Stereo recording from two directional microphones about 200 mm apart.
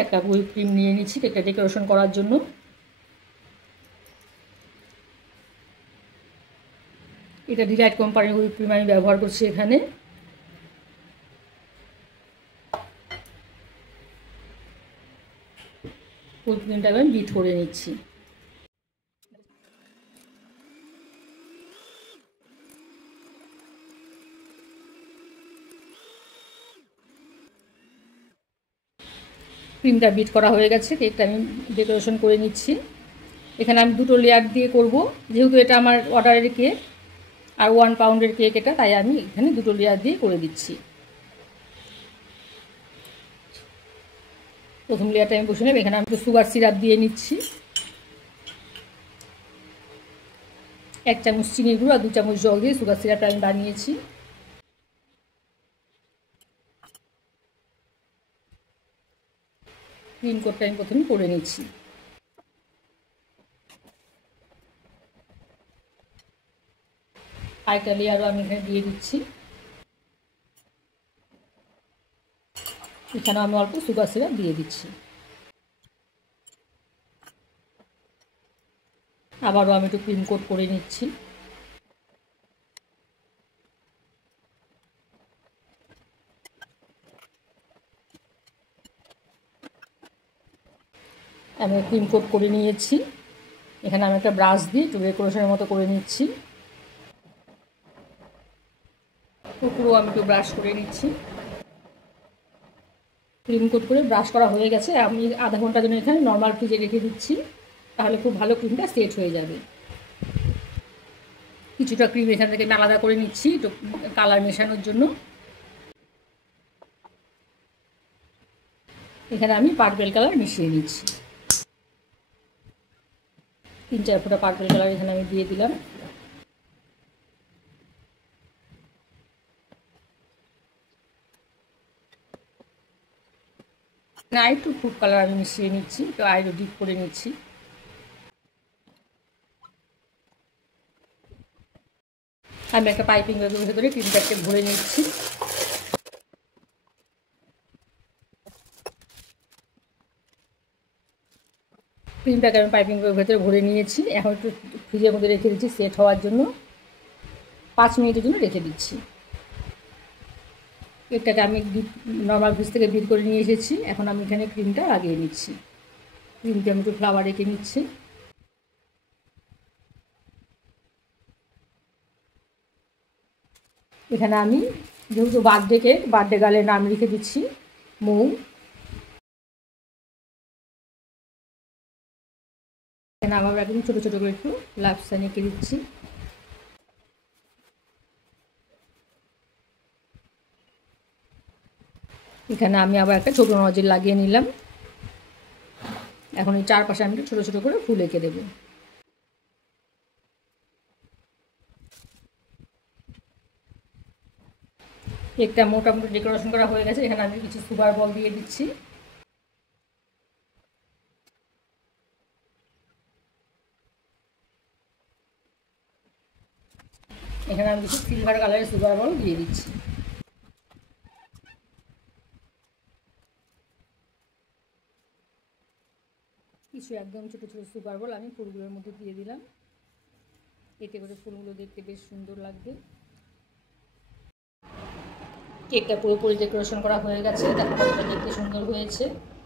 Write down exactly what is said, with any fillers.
একটা whip cream নিয়ে নিচ্ছি কেকটা ডেকোরেশন করার জন্য। এটা ডিলাইট কোম্পানির হুইপ ক্রিম আমি ব্যবহার করছি এখানে। হুইপ ক্রিমটা আমি বিট করে নিচ্ছি। ক্রিমটা বিট করা হয়ে গেছে, কেকটা আমি ডেকোরেশন করে নিচ্ছি। এখানে আমি দুটো লেয়ার দিয়ে করব, যেহেতু এটা আমার অর্ডারের কেক আর ওয়ান পাউন্ডের কেক এটা, তাই আমি এখানে দুটো লেয়ার দিয়ে করে দিচ্ছি। প্রথম লেয়ারটা আমি বসে নেব। এখানে আমি তো সুগার সিরাপ দিয়ে নিচ্ছি, এক চামচ চিনির গুঁড়ো আর দু চামচ জল দিয়ে সুগার সিরাপটা আমি বানিয়েছি। ক্রিম কোটটা আমি প্রথমে করে নিচ্ছি। আরেকটা লেয়ারও আমি এখানে দিয়ে দিচ্ছি। এখানে আমি অল্প সুগার সিরাপ দিয়ে দিচ্ছি। আবারও আমি একটু ক্রিম কোট করে নিচ্ছি। আমি ক্রিম কোট করে নিয়েছি। এখানে আমি একটা ব্রাশ দিয়ে একটু ডেকোরেশনের মতো করে নিচ্ছি। পুরো আমি একটু ব্রাশ করে নিচ্ছি। ক্রিম কোট করে ব্রাশ করা হয়ে গেছে। আমি আধা ঘন্টার জন্য এখানে নর্মাল ফ্রিজে রেখে দিচ্ছি, তাহলে খুব ভালো ক্রিমটা সেট হয়ে যাবে। কিছুটা ক্রিম এখান থেকে আমি আলাদা করে নিচ্ছি একটু কালার মেশানোর জন্য। এখানে আমি পার্পেল কালার মিশিয়ে নিচ্ছি। তিন চার ফোঁটা পার্পেল কালার এখানে আমি দিয়ে দিলাম। না একটু ফুড কালার আমি মিশিয়ে নিচ্ছি, একটু আইরো ডিপ করে নিচ্ছি। আমি একটা পাইপিং ব্যাগের ভেতরে ক্রিমটাকে ভরে নিচ্ছি। ক্রিমটাকে আমি পাইপিং ব্যাগের ভেতরে ভরে নিয়েছি। এখন একটু ফ্রিজের মধ্যে রেখে দিচ্ছি সেট হওয়ার জন্য। পাঁচ মিনিটের জন্য রেখে দিচ্ছি। কেকটাকে আমি নর্মাল ফ্রিজ থেকে বিট করে নিয়ে এসেছি। এখন আমি এখানে ক্রিমটা লাগিয়ে নিচ্ছি। ক্রিমটা আমি একটু ফ্লাওয়ার রেখে নিচ্ছি। এখানে আমি যেহেতু বার্থডে কেক, বার্থডে গার্লের নাম লিখে দিচ্ছি মৌ। এখানে আবার একদম ছোটো ছোটো করে একটু লাভ সাইন এঁকে দিচ্ছি। এখানে আমি আবার একটা ছোটো নজল লাগিয়ে নিলাম। এখন এই চারপাশে আমি ছোটো ছোটো করে ফুল এঁকে দেবো। কেকটা মোটামুটি ডেকোরেশন করা হয়ে গেছে। এখানে আমি কিছু সুগার বল দিয়ে দিচ্ছি। এখানে আমি কিছু সিলভার কালারের সুগার বল দিয়ে দিচ্ছি। কিছু একদম ছোটো ছোটো সুগার বল আমি ফুলগুলোর মধ্যে দিয়ে দিলাম। এতে করে ফুলগুলো দেখতে বেশ সুন্দর লাগবে। কেকটা পুরোপুরি ডেকোরেশন করা হয়ে গেছে। দেখো কতটা দেখতে সুন্দর হয়েছে।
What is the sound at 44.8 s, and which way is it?
A woman's voice, 35° left (ahead or behind).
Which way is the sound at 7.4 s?
55° right (ahead or behind).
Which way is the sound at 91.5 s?
20° left (ahead or behind).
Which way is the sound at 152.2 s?
50° left (ahead or behind).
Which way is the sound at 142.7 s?
45° left (ahead or behind).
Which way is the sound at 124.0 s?
25° left (ahead or behind).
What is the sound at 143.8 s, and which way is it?
Speech, 60° left (ahead or behind).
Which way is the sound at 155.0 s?
20° left (ahead or behind).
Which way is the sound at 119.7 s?
30° left (ahead or behind).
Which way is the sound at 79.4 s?
35° left (ahead or behind).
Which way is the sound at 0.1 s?
55° right (ahead or behind).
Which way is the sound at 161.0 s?
40° left (ahead or behind).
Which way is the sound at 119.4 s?
25° left (ahead or behind).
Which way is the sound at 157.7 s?
20° left (ahead or behind).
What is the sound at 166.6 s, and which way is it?
A woman's voice, 40° left (ahead or behind).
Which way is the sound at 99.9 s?
55° left (ahead or behind).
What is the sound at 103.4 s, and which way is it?
A woman's voice, 25° left (ahead or behind).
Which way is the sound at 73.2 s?
25° left (ahead or behind).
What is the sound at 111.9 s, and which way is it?
A woman's voice, 45° left (ahead or behind).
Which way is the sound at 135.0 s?
55° left (ahead or behind).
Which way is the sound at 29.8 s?
30° left (ahead or behind).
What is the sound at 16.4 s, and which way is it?
A woman's voice, 60° right (ahead or behind).